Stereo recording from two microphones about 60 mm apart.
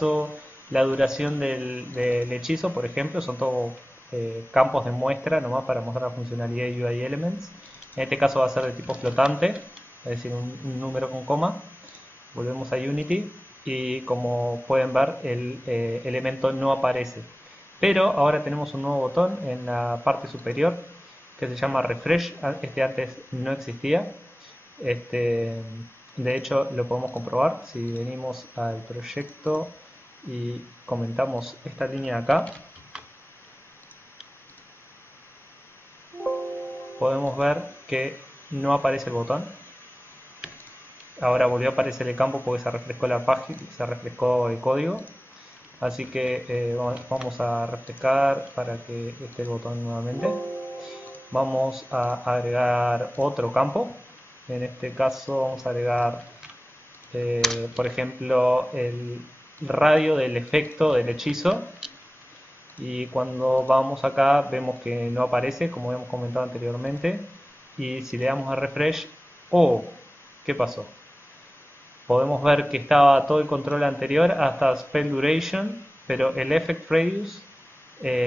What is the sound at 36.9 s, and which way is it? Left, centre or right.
Speech, right.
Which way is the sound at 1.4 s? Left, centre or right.
Right.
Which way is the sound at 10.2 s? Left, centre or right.
Right.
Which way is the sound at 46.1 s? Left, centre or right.
Centre.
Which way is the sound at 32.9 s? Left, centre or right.
Centre.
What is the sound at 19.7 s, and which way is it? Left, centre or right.
Speech, centre.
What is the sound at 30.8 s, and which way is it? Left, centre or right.
Speech, centre.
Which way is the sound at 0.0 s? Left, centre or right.
Right.